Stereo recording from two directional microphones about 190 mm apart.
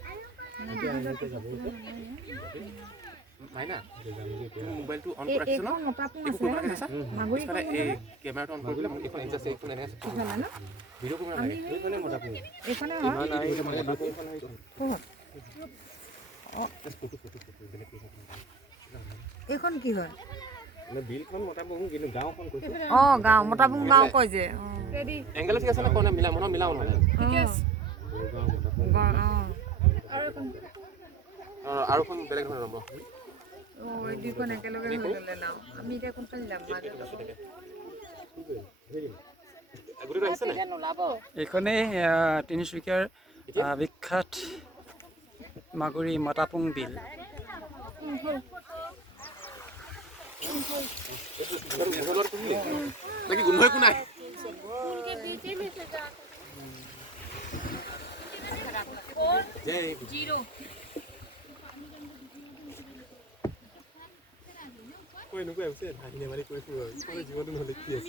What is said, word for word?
মাইনা মোবাইলটো অন কৰি ৰাখিছ ন একো কৰিব লাগে চা পিছফালে এই কেমেৰাটো অন কৰি দিলে মোক এখন এডজাষ্ট এইখন এনে আছে না ভিডিঅ' কৰিব নালাগে এইখনে মটা পৰি এইখনে হয় এইখন মানে দুখন এইখন হয় অ জাস্ট ফটো ফটো ফটো বেলেগ কি এইখন কি হয় মানে বিলখন মটা পৰি কিন্তু গাঁওখন কৈছো অ গাঁও মটা পৰি গাঁও কয় যে অ ৰেডি এংগেল ঠিক আছে না কোনে মিলা মন মিলাও নহলে ঠিক আছে গাঁও মটা পৰি গাঁও আৰু এখন আৰু কোন বেলেগ ধৰণৰ ৰব ও এই দুখন একেলগে হৈ গলে নাও আমি এটা কোন পালি যাম মাজে গুৰি আহিছে না এইখনে তিনিচুকীয়াৰ বিখ্যাত মাগুৰী মটাপুং বিল দেখি গুণ হয় কোন নাই उनके बीच में से जा फोर जीरो कोई नुको ऐसे हानि वाली कोई कोई जीवन में देखती है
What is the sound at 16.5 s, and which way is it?
Speech, 40° left (ahead or behind).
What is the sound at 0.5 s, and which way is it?
Children playing, 60° right (ahead or behind).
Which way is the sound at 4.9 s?
10° right (ahead or behind).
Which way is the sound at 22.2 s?
35° left (ahead or behind).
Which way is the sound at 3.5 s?
25° right (ahead or behind).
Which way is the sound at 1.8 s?
20° left (ahead or behind).